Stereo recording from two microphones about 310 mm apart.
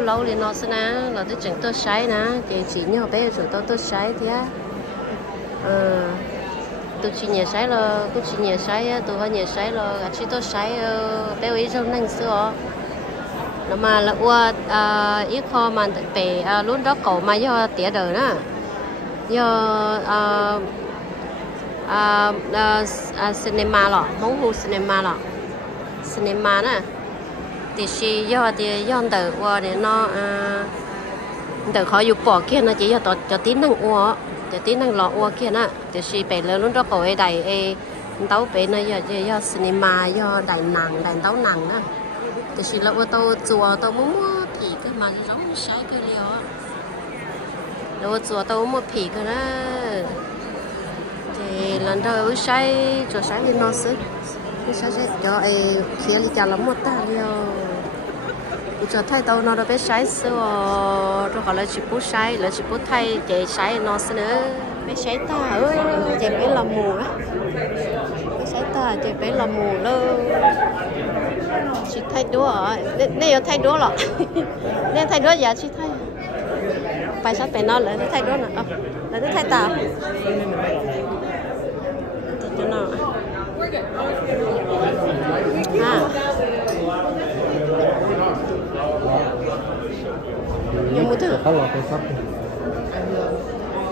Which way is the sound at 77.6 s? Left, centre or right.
Centre.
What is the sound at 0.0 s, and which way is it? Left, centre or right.
Speech, centre.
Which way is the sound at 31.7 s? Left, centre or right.
Centre.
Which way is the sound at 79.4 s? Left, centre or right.
Centre.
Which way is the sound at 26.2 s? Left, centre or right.
Centre.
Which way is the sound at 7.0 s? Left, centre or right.
Centre.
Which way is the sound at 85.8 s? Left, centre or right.
Centre.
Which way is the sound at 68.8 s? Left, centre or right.
Centre.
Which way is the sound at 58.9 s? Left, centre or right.
Centre.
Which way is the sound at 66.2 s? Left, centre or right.
Centre.